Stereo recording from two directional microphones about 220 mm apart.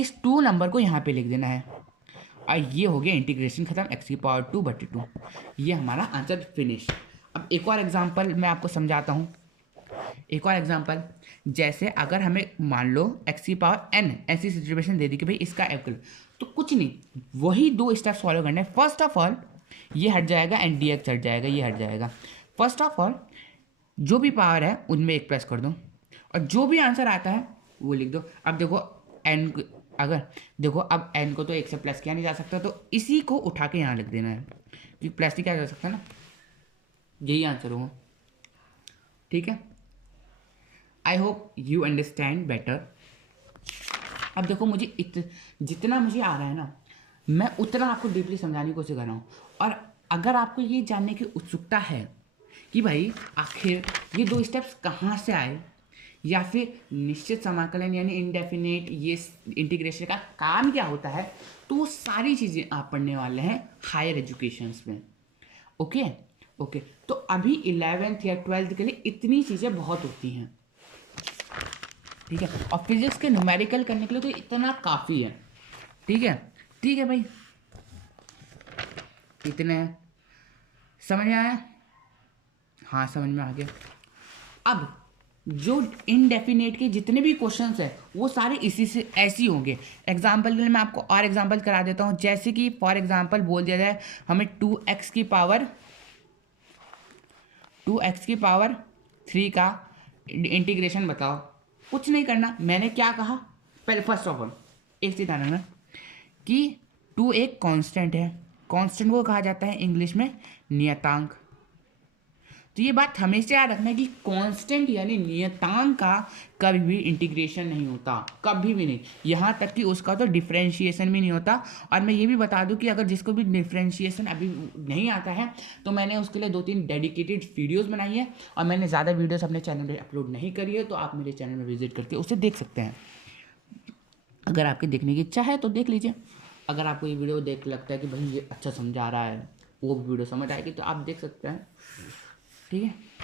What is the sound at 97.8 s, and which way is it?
A woman's voice, 30° right (ahead or behind).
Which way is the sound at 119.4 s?
35° right (ahead or behind).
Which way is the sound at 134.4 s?
40° right (ahead or behind).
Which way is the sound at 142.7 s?
30° right (ahead or behind).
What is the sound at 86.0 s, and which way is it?
Speech, 35° right (ahead or behind).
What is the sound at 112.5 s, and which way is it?
A woman's voice, 35° right (ahead or behind).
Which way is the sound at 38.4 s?
35° right (ahead or behind).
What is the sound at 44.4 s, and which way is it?
Speech, 30° right (ahead or behind).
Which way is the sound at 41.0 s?
35° right (ahead or behind).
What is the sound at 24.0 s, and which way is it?
Speech, 35° right (ahead or behind).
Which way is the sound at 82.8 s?
40° right (ahead or behind).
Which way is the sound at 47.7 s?
20° right (ahead or behind).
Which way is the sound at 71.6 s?
65° right (ahead or behind).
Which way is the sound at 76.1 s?
45° right (ahead or behind).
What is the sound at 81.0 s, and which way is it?
Speech, 40° right (ahead or behind).